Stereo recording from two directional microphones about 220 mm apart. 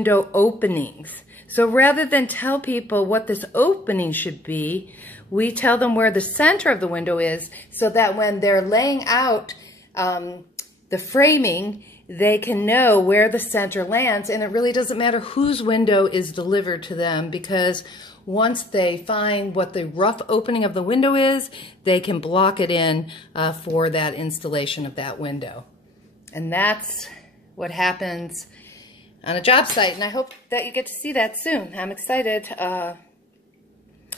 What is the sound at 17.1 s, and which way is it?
Speech, 20° left (ahead or behind).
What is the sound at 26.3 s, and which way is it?
A woman's voice, 10° left (ahead or behind).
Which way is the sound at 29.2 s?
25° left (ahead or behind).